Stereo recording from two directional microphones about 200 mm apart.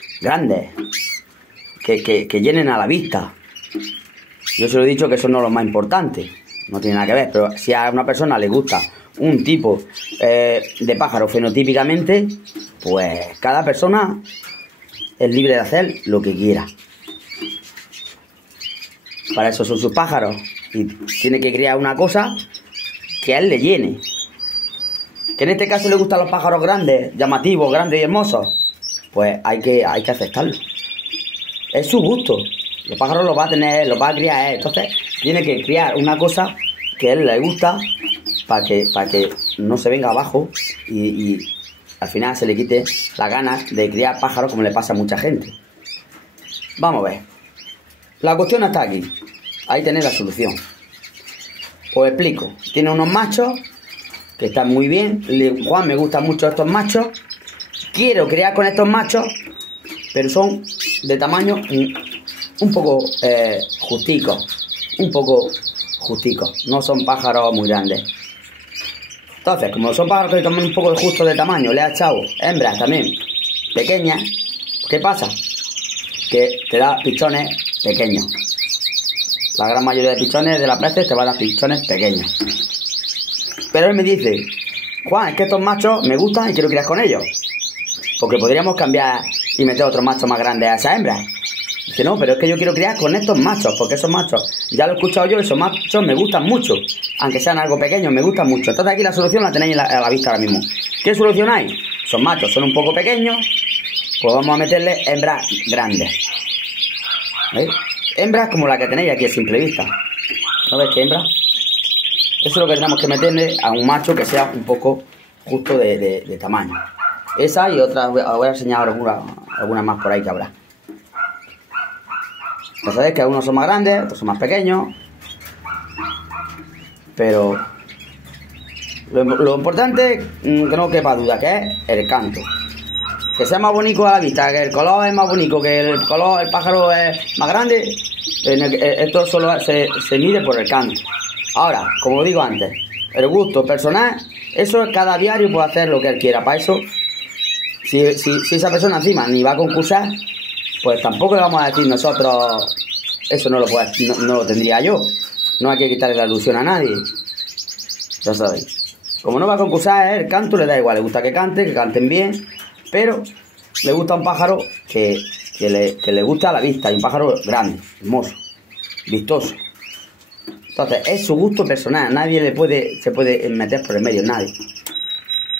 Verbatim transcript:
grandes, que, que, que llenen a la vista. Yo se lo he dicho que eso no es lo más importante, no tiene nada que ver, pero si a una persona le gusta un tipo eh, de pájaro fenotípicamente, pues cada persona es libre de hacer lo que quiera. Para eso son sus pájaros, y tiene que crear una cosa que a él le llene. Que en este caso le gustan los pájaros grandes, llamativos, grandes y hermosos, pues hay que, hay que aceptarlo. Es su gusto. Los pájaros los va a tener, los va a criar él. Entonces tiene que criar una cosa que a él le gusta para que, para que no se venga abajo y, y al final se le quite las ganas de criar pájaros, como le pasa a mucha gente. Vamos a ver. La cuestión está aquí. Ahí tenéis la solución. Os explico. Tiene unos machos que están muy bien. Juan, me gustan mucho estos machos. Quiero crear con estos machos, pero son de tamaño un poco eh, justicos. Un poco justicos. No son pájaros muy grandes. Entonces, como son pájaros que toman un poco justo de tamaño, le he echado hembras también pequeñas. ¿Qué pasa? Que te da pichones pequeños. La gran mayoría de pichones de las veces te van a dar pichones pequeños. Pero él me dice: Juan, es que estos machos me gustan y quiero criar con ellos, porque podríamos cambiar y meter otros machos más grandes a esas hembras. Dice: no, pero es que yo quiero criar con estos machos, porque esos machos, ya lo he escuchado yo, esos machos me gustan mucho, aunque sean algo pequeños, me gustan mucho. Entonces aquí la solución la tenéis a la vista ahora mismo. ¿Qué solución hay? Esos machos son un poco pequeños, pues vamos a meterle hembras grandes. ¿Veis? Hembras como la que tenéis aquí a simple vista. ¿No ves qué hembra? Eso es lo que tenemos que meterle a un macho que sea un poco justo de, de, de tamaño. Esa y otras, os voy a enseñar algunas alguna más por ahí que habrá. Ya sabéis que algunos son más grandes, otros son más pequeños. Pero lo, lo importante, que no quepa duda, que es el canto. Que sea más bonito a la vista, que el color es más bonito, que el color, el pájaro es más grande. En el, esto solo se, se mide por el canto. Ahora, como digo antes, el gusto personal, eso cada diario puede hacer lo que él quiera. Para eso, si, si, si esa persona encima ni va a concursar, pues tampoco le vamos a decir nosotros, eso no lo, puede, no, no lo tendría yo. No hay que quitarle la ilusión a nadie. Ya sabéis. Como no va a concursar, el canto le da igual. Le gusta que cante, que canten bien, pero le gusta un pájaro que, que, le, que le gusta a la vista. Y un pájaro grande, hermoso, vistoso. Entonces, es su gusto personal. Nadie le puede, se puede meter por el medio, nadie.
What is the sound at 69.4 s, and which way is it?
Speech, 15° left (ahead or behind).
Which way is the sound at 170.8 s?
15° left (ahead or behind).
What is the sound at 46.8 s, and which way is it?
Speech, 10° left (ahead or behind).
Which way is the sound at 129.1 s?
5° left (ahead or behind).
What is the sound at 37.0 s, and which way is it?
A man's voice, 10° left (ahead or behind).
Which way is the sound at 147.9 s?
15° left (ahead or behind).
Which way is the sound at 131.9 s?
15° left (ahead or behind).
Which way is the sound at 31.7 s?
15° left (ahead or behind).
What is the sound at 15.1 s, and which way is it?
Speech, 10° left (ahead or behind).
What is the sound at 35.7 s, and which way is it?
Speech, 20° left (ahead or behind).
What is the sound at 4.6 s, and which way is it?
Speech, 10° left (ahead or behind).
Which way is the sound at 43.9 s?
15° left (ahead or behind).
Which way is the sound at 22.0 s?
10° left (ahead or behind).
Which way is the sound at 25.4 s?
10° left (ahead or behind).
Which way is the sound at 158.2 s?
10° left (ahead or behind).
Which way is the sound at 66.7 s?
15° left (ahead or behind).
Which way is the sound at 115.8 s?
20° left (ahead or behind).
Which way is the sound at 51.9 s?
15° left (ahead or behind).